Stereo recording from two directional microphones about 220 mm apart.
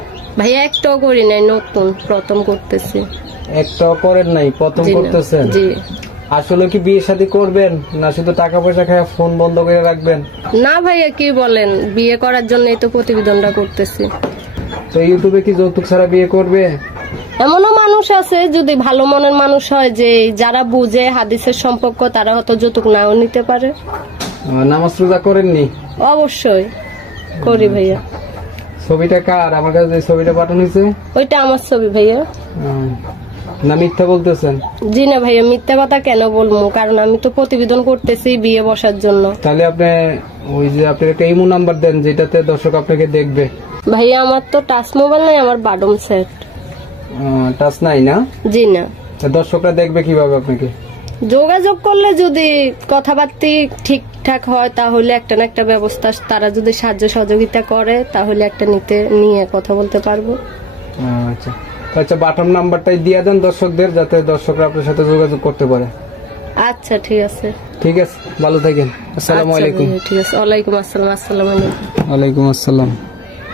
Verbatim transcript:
ভাই একটাও করি নাই, নতুন প্রথম করতেছি। একটাও করেন নাই, প্রথম করতেছেন? জি। আসলে কি বিয়ে শাদী করবেন না শুধু টাকা পয়সা খায় ফোন বন্ধ করে রাখবেন? না ভাইয়া কি বলেন, বিয়ে করার জন্যই তো প্রতিবেদনটা করতেছি। তো ইউটিউবে কি যৌতুক ছাড়া বিয়ে করবে? এমনও মানুষ আছে যদি ভালো মনের মানুষ হয় যে যারা বুঝে হাদিসের সম্পর্ক তারা হয়তো যৌতুক নাও নিতে পারে। নামাজ রোজা করেননি? অবশ্যই করি ভাইয়া। ছবিটা কার? আমার কাছে যে ছবিটা পাঠানো হয়েছে ওইটা আমার ছবি ভাইয়া। না মিথ্যা বলতেছেন? জি না ভাইয়া, মিথ্যা কথা কেন বলবো, কারণ আমি তো প্রতিবেদন করতেছি বিয়ে বসার জন্য। তাহলে আপনি ওই যে আপনি একটা ইমো নাম্বার দেন যেটাতে দর্শক আপনাকে দেখবে। ভাইয়া আমার তো টাচ মোবাইল নাই, আমার বাডম সেট। টাচ নাই না? জি না। দর্শকরা দেখবে কিভাবে আপনাকে? যোগাযোগ করলে যদি কথাবার্তা ঠিকঠাক হয় তাহলে একটা না একটা ব্যবস্থা, তারা যদি সাহায্য সহযোগিতা করে তাহলে একটা নিতে নিয়ে কথা বলতে পারবো। আচ্ছা আচ্ছা, বাটম নাম্বারটাই দিয়ে দেন দর্শকদের যাতে দর্শকরা আপনার সাথে যোগাযোগ করতে পারে। আচ্ছা ঠিক আছে। ঠিক আছে, ভালো থাকেন। আসসালামু আলাইকুম। ঠিক আছে, ওয়ালাইকুম আসসালাম। আসসালামু আলাইকুম। ওয়ালাইকুম আসসালাম।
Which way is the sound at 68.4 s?
40° left (ahead or behind).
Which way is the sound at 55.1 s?
35° right (ahead or behind).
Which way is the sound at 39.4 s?
30° left (ahead or behind).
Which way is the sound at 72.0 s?
25° left (ahead or behind).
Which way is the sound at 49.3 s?
30° left (ahead or behind).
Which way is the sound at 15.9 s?
40° left (ahead or behind).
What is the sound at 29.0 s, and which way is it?
Speech, 35° left (ahead or behind).